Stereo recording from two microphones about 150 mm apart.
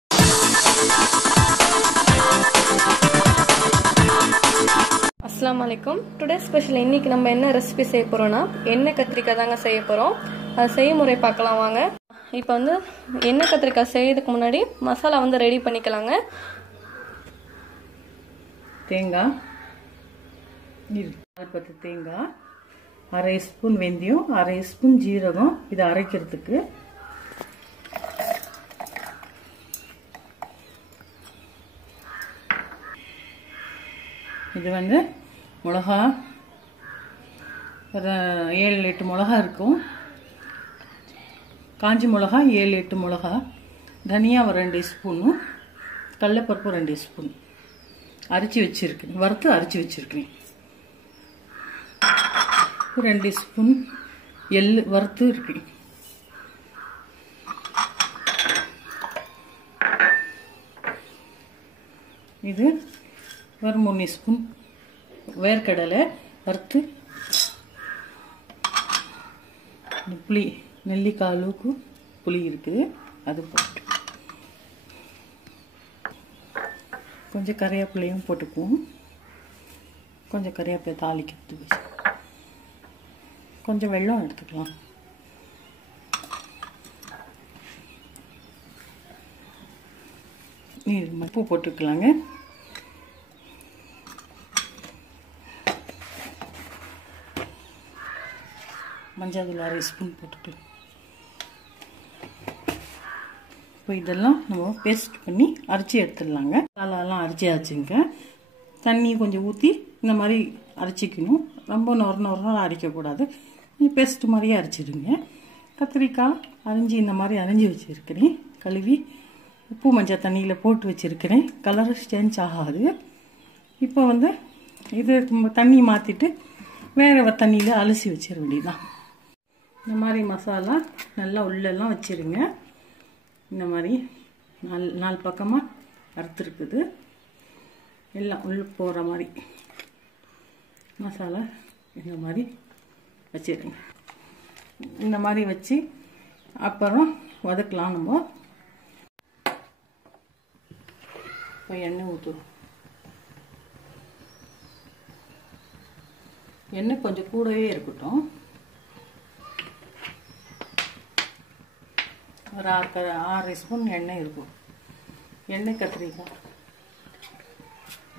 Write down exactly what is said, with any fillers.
अस्सलामु अलैकुम today special இன்னைக்கு நம்ம என்ன ரெசிபி செய்ய போறோம்னா எண்ணெய் கத்திரிக்காய் தாங்க செய்ய போறோம் அது செய்முறை பார்க்கலாம் வாங்க இப்போ வந்து எண்ணெய் கத்திரிக்காய் செய்யிறதுக்கு முன்னாடி மசாலா வந்து ரெடி பண்ணிக்கலாங்க தேங்காய் இது பத்து தேங்காய் அரை ஸ்பூன் வெந்தயம் அரை ஸ்பூன் ஜீரகம் இது அரைக்கிறதுக்கு இது வந்து மிளகா ஏழு எட்டு மிளகா இருக்கும் காஞ்சி மிளகா ஏழு எட்டு மிளகா தனியா ஒரு ரெண்டு ஸ்பூன் கடலைப்பருப்பு ரெண்டு ஸ்பூன் அரைச்சி வச்சிருக்கேன் வறுத்து அரைச்சி வச்சிருக்கேன் ரெண்டு ஸ்பூன் எள்ளு வறுத்து இருக்கு இது ஒரு மூணு ஸ்பூன் வேர்க்கடலை வறுத்து புளி நெல்லிக்காய் அளவுக்கு புளி இருக்குது அது போட்டு கொஞ்சம் கறிவேப்பிலையும் போட்டுக்குவோம் கொஞ்சம் கறிவேப்பிலை தாளிக்கிறது கொஞ்சம் வெல்லம் எடுத்துக்கலாம் உப்பு போட்டுக்கலாங்க மஞ்சள் தூள் அரை ஸ்பூன் போட்டுக்கலாம் இப்போ இதெல்லாம் நம்ம பேஸ்ட் பண்ணி அரைச்சி எடுத்துடலாங்க மசாலாலாம் அரைச்சி ஆச்சுங்க தண்ணி கொஞ்சம் ஊற்றி இந்த மாதிரி அரைச்சிக்கணும் ரொம்ப நொர நொர அரைக்கக்கூடாது கொஞ்சம் பேஸ்ட் மாதிரியே அரைச்சிடுங்க கத்திரிக்காய் அரைஞ்சி இந்த மாதிரி அரைஞ்சி வச்சுருக்கிறேன் கழுவி உப்பு மஞ்சள் தண்ணியில் போட்டு வச்சுருக்கிறேன் கலர் சேஞ்ச் ஆகாது இப்போ வந்து இது தண்ணி மாற்றிட்டு வேறு தண்ணியில் அலசி வச்சிட வேண்டியதுதான் இந்த மாதிரி மசாலா நல்லா உள்ளெல்லாம் வச்சுருங்க இந்த மாதிரி நாலு நாலு பக்கமாக அறுத்துருக்குது எல்லாம் உள்ள போகிற மாதிரி மசாலா இந்த மாதிரி வச்சிடுங்க இந்த மாதிரி வச்சு அப்புறம் வதக்கலாம் நம்ம இப்போ எண்ணெய் ஊற்றுவோம் எண்ணெய் கொஞ்சம் கூடவே இருக்கட்டும் ஒரு ஆறு ஆறு ஸ்பூன் எண்ணெய் இருக்கும் எண்ணெய் கத்திரிக்காய்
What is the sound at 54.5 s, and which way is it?
Speech, 55° left (ahead or behind).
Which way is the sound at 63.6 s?
55° left (ahead or behind).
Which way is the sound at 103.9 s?
30° left (ahead or behind).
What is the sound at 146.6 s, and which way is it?
Speech, 55° left (ahead or behind).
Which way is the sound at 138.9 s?
60° left (ahead or behind).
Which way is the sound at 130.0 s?
55° left (ahead or behind).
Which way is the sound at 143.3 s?
50° left (ahead or behind).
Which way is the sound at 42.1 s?
45° left (ahead or behind).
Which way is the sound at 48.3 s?
65° left (ahead or behind).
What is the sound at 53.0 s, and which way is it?
Speech, 55° left (ahead or behind).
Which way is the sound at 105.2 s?
55° left (ahead or behind).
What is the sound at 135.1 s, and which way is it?
Speech, 50° left (ahead or behind).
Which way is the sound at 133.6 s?
60° left (ahead or behind).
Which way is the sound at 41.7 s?
45° left (ahead or behind).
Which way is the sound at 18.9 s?
50° left (ahead or behind).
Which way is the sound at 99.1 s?
40° left (ahead or behind).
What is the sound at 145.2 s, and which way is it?
Speech, 80° left.